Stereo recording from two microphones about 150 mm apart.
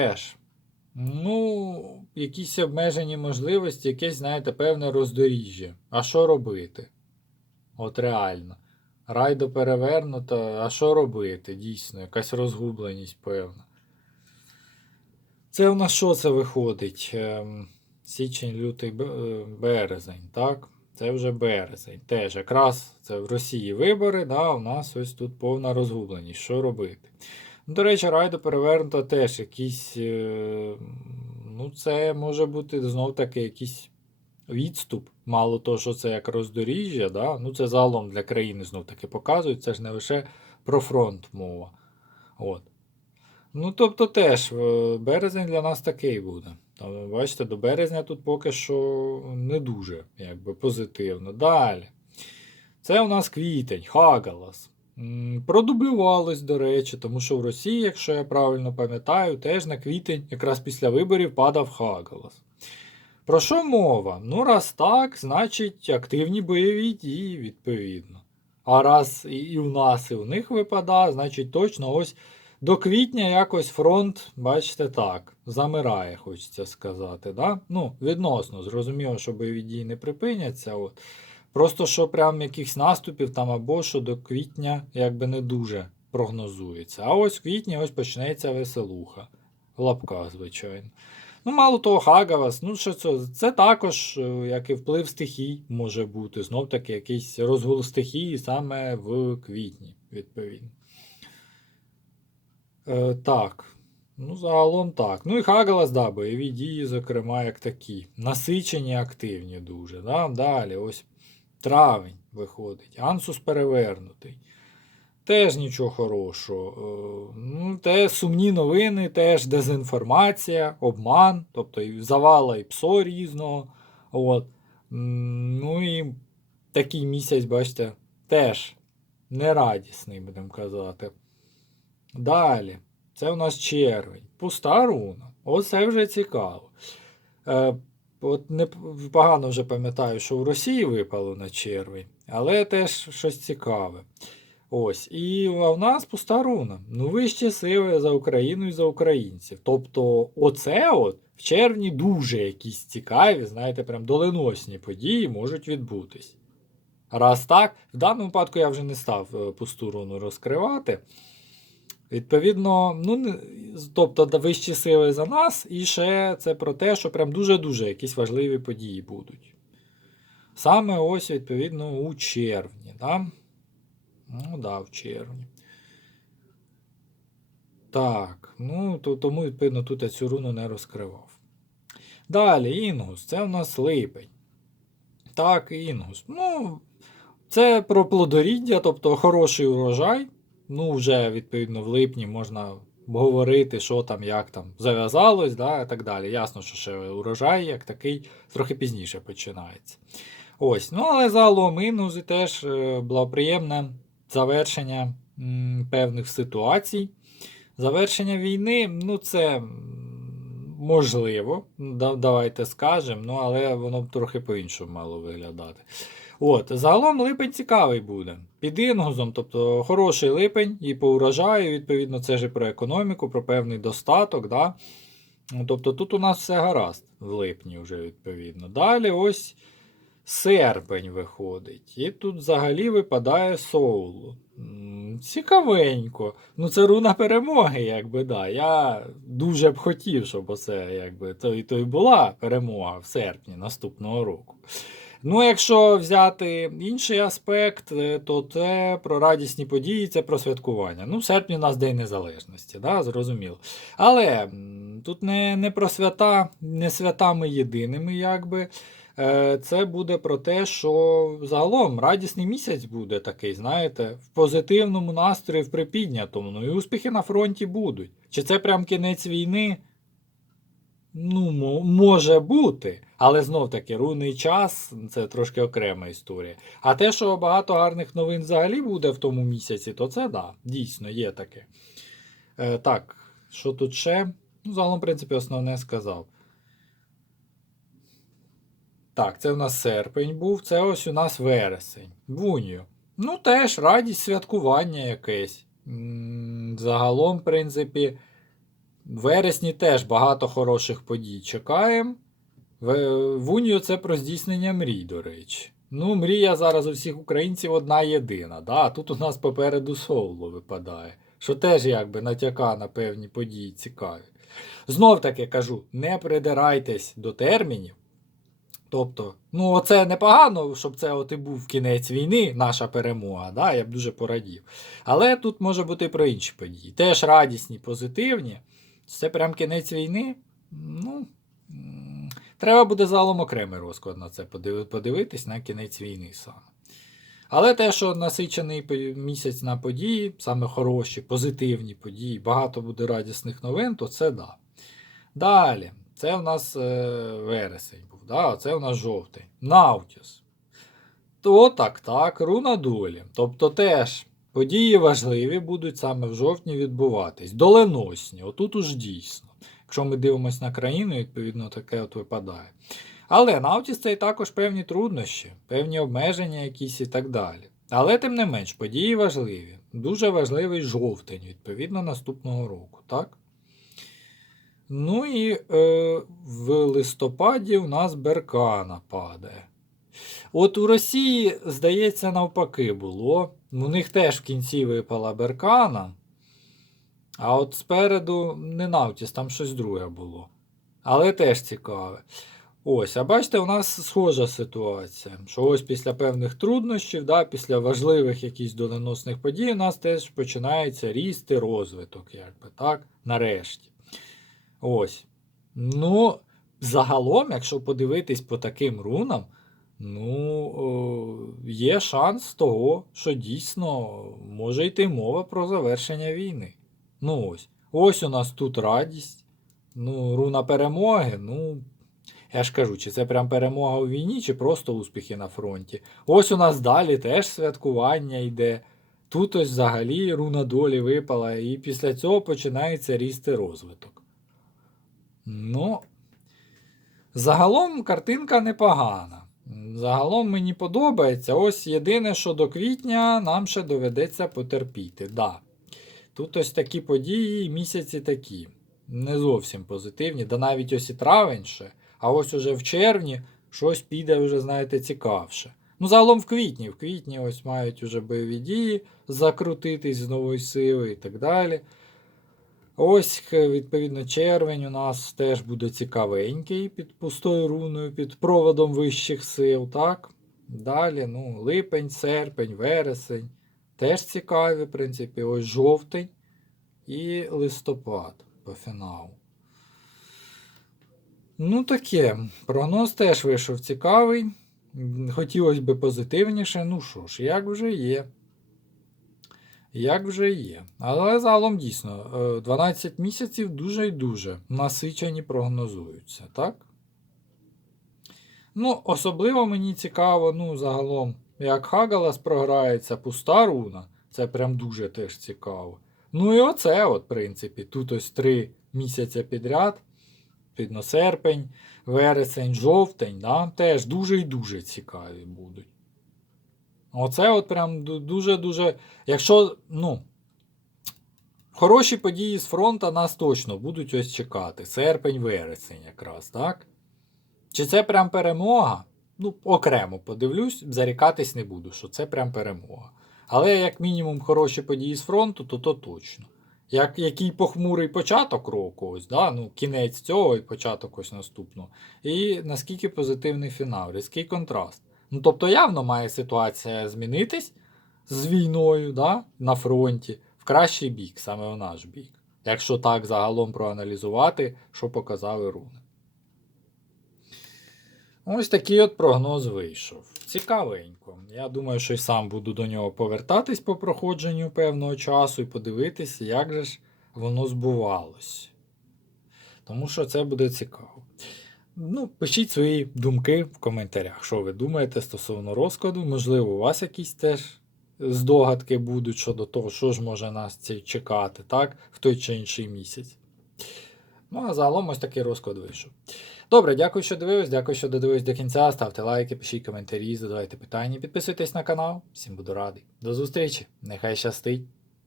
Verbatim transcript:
Теж. Ну, якісь обмежені можливості, якесь, знаєте, певне роздоріжжя. А що робити? От реально. Райдо перевернуто, а що робити? Дійсно, якась розгубленість певна. Це у нас що це виходить? Січень, лютий, березень, так? Це вже березень. Теж якраз це в Росії вибори, да, у нас ось тут повна розгубленість. Що робити? До речі, райдо перевернуто теж якісь, ну це може бути знов-таки якийсь відступ. Мало того, що це як роздоріжжя, да? Ну це загалом для країни знов-таки показують, це ж не лише про фронт мова. От. Ну тобто теж, березень для нас такий буде. Там, бачите, до березня тут поки що не дуже якби, позитивно. Далі. Це у нас квітень, Хагалас. Продублювалось, до речі, тому що в Росії, якщо я правильно пам'ятаю, теж на квітень, якраз після виборів, падав Хагалас. Про що мова? Ну, раз так, значить активні бойові дії, відповідно. А раз і у нас, і у них випадає, значить точно ось до квітня якось фронт, бачите, так, замирає, хочеться сказати. Да? Ну, відносно, зрозуміло, що бойові дії не припиняться, от. Просто, що прям якихось наступів там або що до квітня якби не дуже прогнозується. А ось в квітні ось почнеться веселуха. В лапках, звичайно. Ну, мало того, Хагалас, ну що це? Це також, як і вплив стихій може бути. Знов-таки якийсь розгул стихії саме в квітні, відповідно. Е, так. Ну, загалом так. Ну і Хагалас, да, бойові дії, зокрема, як такі. Насичені, активні дуже. Да? Далі, ось. Травень виходить. Ансус перевернутий. Теж нічого хорошого. Ну, те сумні новини, теж дезінформація, обман, тобто і завала і псо різного. От. Ну і такий місяць, бачите, теж нерадісний, будемо казати. Далі. Це у нас червень. Пуста руна. Оце вже цікаво. Е, От не погано вже пам'ятаю, що в Росії випало на червень, але теж щось цікаве. Ось. І в нас пуста руна. Ну, вищі сили за Україну і за українців. Тобто оце от в червні дуже якісь цікаві, знаєте, прям доленосні події можуть відбутись. Раз так, в даному випадку я вже не став пусту руну розкривати. Відповідно, ну, тобто вищі сили за нас, і ще це про те, що прям дуже-дуже якісь важливі події будуть. Саме ось, відповідно, у червні. Да? Ну, да, в червні. Так, ну, то, тому, відповідно, тут я цю руну не розкривав. Далі, Інгус, це у нас липень. Так, Інгус. Ну, це про плодоріддя, тобто хороший урожай. Ну, вже, відповідно, в липні можна говорити, що там, як там зав'язалось, да, і так далі. Ясно, що ще урожай, як такий, трохи пізніше починається. Ось, ну, але загалом Інгус теж благоприємне завершення м, певних ситуацій. Завершення війни, ну, це можливо, давайте скажемо, ну, але воно б трохи по-іншому мало виглядати. От, загалом липень цікавий буде. Під Інгусом, тобто хороший липень і по урожаю, відповідно, це ж і про економіку, про певний достаток, да? Тобто тут у нас все гаразд в липні вже, відповідно. Далі ось серпень виходить. І тут взагалі випадає Соулу. Цікавенько. Ну, це руна перемоги, якби, да. Я дуже б хотів, щоб оце, якби, то і то й була перемога в серпні наступного року. Ну, якщо взяти інший аспект, то це про радісні події, це про святкування. Ну, в серпні у нас День Незалежності, да, зрозуміло. Але тут не, не про свята, не святами єдиними, якби. Це буде про те, що загалом радісний місяць буде такий, знаєте, в позитивному настрої, в припіднятому. Ну і успіхи на фронті будуть. Чи це прям кінець війни? Ну, може бути. Але знов-таки, рунний час – це трошки окрема історія. А те, що багато гарних новин взагалі буде в тому місяці, то це, да, дійсно, є таке. Е, так, що тут ще? Ну, загалом, в принципі, основне сказав. Так, це у нас серпень був, це ось у нас вересень, Вуньо. Ну, теж радість святкування якесь. Загалом, в принципі, в вересні теж багато хороших подій чекаємо. В, в Унію це про здійснення мрій, до речі. Ну, мрія зараз у всіх українців одна єдина. Да? А тут у нас попереду Соло випадає. Що теж якби натяка на певні події цікаві. Знов таки кажу, не придирайтесь до термінів. Тобто, ну оце непогано, щоб це от і був кінець війни, наша перемога, да? Я б дуже порадів. Але тут може бути про інші події. Теж радісні, позитивні. Це прям кінець війни. Ну, треба буде загалом окремий розклад на це подивитись, на кінець війни саме. Але те, що насичений місяць на події, саме хороші, позитивні події, багато буде радісних новин, то це да. Далі, це в нас е, вересень був, да? Це в нас жовтень. Наутіс. То так, так, руна долі. Тобто теж події важливі будуть саме в жовтні відбуватись. Доленосні, отут уж дійсно. Якщо ми дивимося на країну, відповідно, таке от випадає. Але Наутіс це і також певні труднощі, певні обмеження якісь і так далі. Але тим не менш, події важливі. Дуже важливий жовтень, відповідно, наступного року, так? Ну і е, в листопаді у нас Беркана падає. От у Росії, здається, навпаки було. У них теж в кінці випала Беркана. А от спереду не Наутіс, там щось друге було. Але теж цікаве. Ось, а бачите, у нас схожа ситуація. Що ось після певних труднощів, да, після важливих якихось доленосних подій, у нас теж починається ріст і розвиток, якби, так, нарешті. Ось. Ну, загалом, якщо подивитись по таким рунам, ну, о, є шанс того, що дійсно може йти мова про завершення війни. Ну ось. Ось у нас тут радість. Ну, руна перемоги, ну, я ж кажу, чи це прям перемога у війні, чи просто успіхи на фронті. Ось у нас далі теж святкування йде. Тут ось взагалі руна долі випала, і після цього починається ріст і розвиток. Ну, загалом картинка непогана. Загалом мені подобається. Ось єдине, що до квітня нам ще доведеться потерпіти. Да. Тут ось такі події, місяці такі. Не зовсім позитивні. Да навіть ось і травень ще. А ось уже в червні щось піде вже, знаєте, цікавше. Ну, загалом в квітні. В квітні ось мають уже бойові дії закрутитись з нової сили і так далі. Ось, відповідно, червень у нас теж буде цікавенький під пустою руною, під проводом вищих сил, так? Далі, ну, липень, серпень, вересень. Теж цікаві, в принципі, ось жовтень і листопад по фіналу. Ну таке, прогноз теж вийшов цікавий. Хотілося б позитивніше, ну що ж, як вже є. Як вже є. Але загалом дійсно, дванадцять місяців дуже і дуже насичені прогнозуються, так? Ну, особливо мені цікаво, ну, загалом, як Хагалас програється, пуста руна, це прям дуже теж цікаво. Ну і оце, от, в принципі, тут ось три місяця підряд, відповідно, серпень, вересень, жовтень, да, теж дуже і дуже цікаві будуть. Оце от прям дуже-дуже, якщо, ну, хороші події з фронту нас точно будуть ось чекати. Серпень, вересень якраз, так? Чи це прям перемога? Ну, окремо подивлюсь, зарікатись не буду, що це прям перемога. Але як мінімум хороші події з фронту, то то точно. Як який похмурий початок року, ось, да? Ну, кінець цього і початок ось наступного. І наскільки позитивний фінал, різкий контраст. Ну, тобто явно має ситуація змінитись з війною, да? На фронті в кращий бік, саме в наш бік. Якщо так загалом проаналізувати, що показали руни. Ось такий от прогноз вийшов. Цікавенько. Я думаю, що й сам буду до нього повертатись по проходженню певного часу і подивитися, як же ж воно збувалось. Тому що це буде цікаво. Ну, пишіть свої думки в коментарях, що ви думаєте стосовно розкладу. Можливо, у вас якісь теж здогадки будуть щодо того, що ж може нас чекати, так, в той чи інший місяць. Ну, а загалом ось такий розклад вийшов. Добре, дякую, що дивились, дякую, що додивились до кінця. Ставте лайки, пишіть коментарі, задавайте питання, підписуйтесь на канал. Всім буду радий. До зустрічі, нехай щастить!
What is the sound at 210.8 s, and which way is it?
Speech, 50° left (ahead or behind).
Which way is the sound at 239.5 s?
55° left (ahead or behind).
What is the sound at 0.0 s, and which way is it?
Speech, 45° left (ahead or behind).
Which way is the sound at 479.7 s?
45° left (ahead or behind).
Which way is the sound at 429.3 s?
40° left (ahead or behind).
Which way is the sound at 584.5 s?
35° left (ahead or behind).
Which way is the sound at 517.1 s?
40° left (ahead or behind).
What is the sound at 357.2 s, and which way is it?
Speech, 40° left (ahead or behind).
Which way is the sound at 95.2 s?
50° left (ahead or behind).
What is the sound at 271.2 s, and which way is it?
Speech, 45° left (ahead or behind).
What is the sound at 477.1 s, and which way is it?
Speech, 45° left (ahead or behind).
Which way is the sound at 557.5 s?
25° left (ahead or behind).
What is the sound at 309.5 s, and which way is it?
Speech, 35° left (ahead or behind).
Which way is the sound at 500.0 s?
40° left (ahead or behind).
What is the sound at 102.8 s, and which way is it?
Speech, 55° left (ahead or behind).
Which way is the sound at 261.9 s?
45° left (ahead or behind).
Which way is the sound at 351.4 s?
40° left (ahead or behind).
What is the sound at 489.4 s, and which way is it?
Speech, 45° left (ahead or behind).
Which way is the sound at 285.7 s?
50° left (ahead or behind).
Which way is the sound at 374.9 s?
45° left (ahead or behind).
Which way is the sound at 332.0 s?
40° left (ahead or behind).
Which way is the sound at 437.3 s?
50° left (ahead or behind).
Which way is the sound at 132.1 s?
50° left (ahead or behind).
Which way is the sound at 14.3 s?
35° left (ahead or behind).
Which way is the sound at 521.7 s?
40° left (ahead or behind).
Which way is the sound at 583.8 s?
45° left (ahead or behind).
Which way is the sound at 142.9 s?
50° left (ahead or behind).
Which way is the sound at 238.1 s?
45° left (ahead or behind).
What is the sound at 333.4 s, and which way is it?
Speech, 40° left (ahead or behind).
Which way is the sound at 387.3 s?
40° left (ahead or behind).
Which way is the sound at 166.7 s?
45° left (ahead or behind).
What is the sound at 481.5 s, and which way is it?
Speech, 50° left (ahead or behind).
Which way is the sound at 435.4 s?
45° left (ahead or behind).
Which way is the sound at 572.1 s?
30° left (ahead or behind).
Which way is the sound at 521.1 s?
40° left (ahead or behind).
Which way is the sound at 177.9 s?
50° left (ahead or behind).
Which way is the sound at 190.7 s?
50° left (ahead or behind).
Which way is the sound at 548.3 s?
40° left (ahead or behind).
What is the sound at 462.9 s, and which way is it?
Speech, 40° left (ahead or behind).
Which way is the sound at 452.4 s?
35° left (ahead or behind).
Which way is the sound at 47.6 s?
50° left (ahead or behind).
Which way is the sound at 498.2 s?
40° left (ahead or behind).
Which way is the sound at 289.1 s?
40° left (ahead or behind).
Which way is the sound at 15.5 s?
55° left (ahead or behind).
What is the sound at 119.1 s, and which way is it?
Speech, 50° left (ahead or behind).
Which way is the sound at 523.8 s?
35° left (ahead or behind).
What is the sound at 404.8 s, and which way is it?
Speech, 45° left (ahead or behind).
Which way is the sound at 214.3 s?
45° left (ahead or behind).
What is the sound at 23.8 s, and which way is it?
Speech, 50° left (ahead or behind).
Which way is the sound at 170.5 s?
45° left (ahead or behind).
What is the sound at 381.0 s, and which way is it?
Speech, 40° left (ahead or behind).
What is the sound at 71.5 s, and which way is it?
Speech, 50° left (ahead or behind).